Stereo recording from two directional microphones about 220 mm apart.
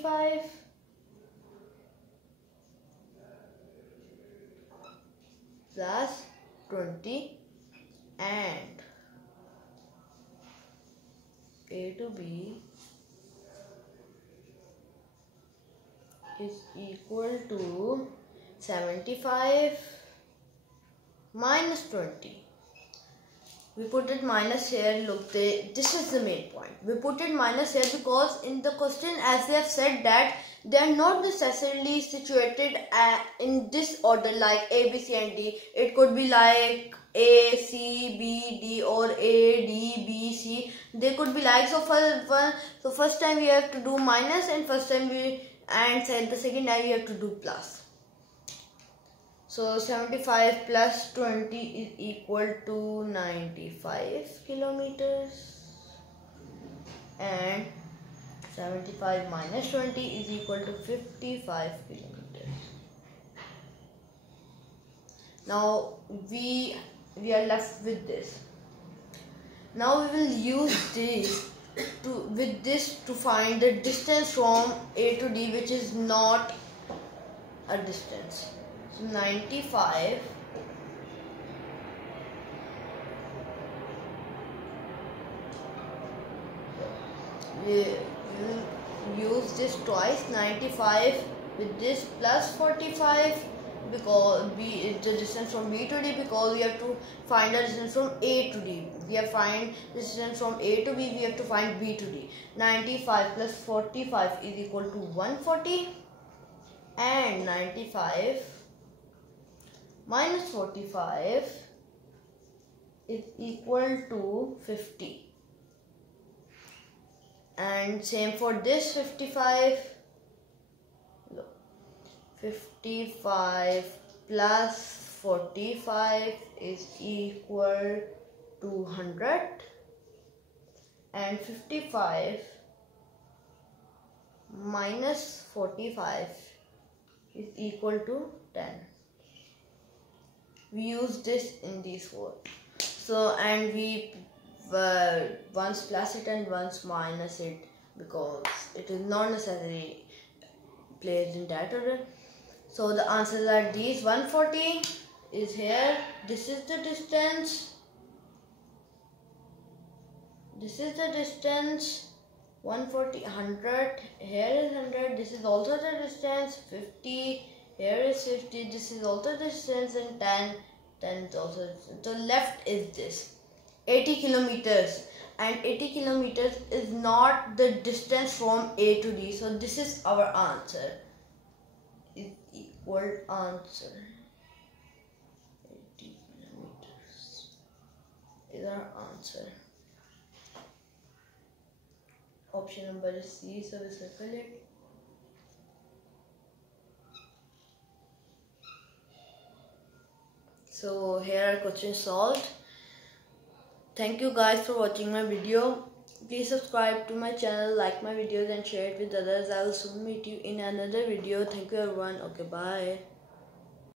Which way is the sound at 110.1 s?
20° left (ahead or behind).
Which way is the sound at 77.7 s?
20° left (ahead or behind).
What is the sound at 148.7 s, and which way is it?
A woman's voice, 15° left (ahead or behind).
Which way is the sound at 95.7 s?
20° left (ahead or behind).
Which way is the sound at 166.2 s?
15° left (ahead or behind).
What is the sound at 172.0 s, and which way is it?
A woman's voice, 25° left (ahead or behind).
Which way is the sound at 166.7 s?
25° left (ahead or behind).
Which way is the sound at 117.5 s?
20° left (ahead or behind).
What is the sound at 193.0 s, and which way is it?
Speech, 30° left (ahead or behind).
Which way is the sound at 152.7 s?
15° left (ahead or behind).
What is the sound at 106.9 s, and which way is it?
A woman's voice, 20° left (ahead or behind).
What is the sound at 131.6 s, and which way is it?
Speech, 10° left (ahead or behind).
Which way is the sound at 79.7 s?
25° left (ahead or behind).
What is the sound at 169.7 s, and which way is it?
A woman's voice, 25° left (ahead or behind).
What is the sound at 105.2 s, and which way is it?
A woman's voice, 20° left (ahead or behind).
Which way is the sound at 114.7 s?
15° left (ahead or behind).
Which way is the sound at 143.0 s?
10° left (ahead or behind).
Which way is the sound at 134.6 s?
15° left (ahead or behind).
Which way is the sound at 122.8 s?
15° left (ahead or behind).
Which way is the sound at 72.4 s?
15° left (ahead or behind).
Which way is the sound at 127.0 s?
15° left (ahead or behind).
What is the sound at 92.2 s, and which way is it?
A woman's voice, 25° left (ahead or behind).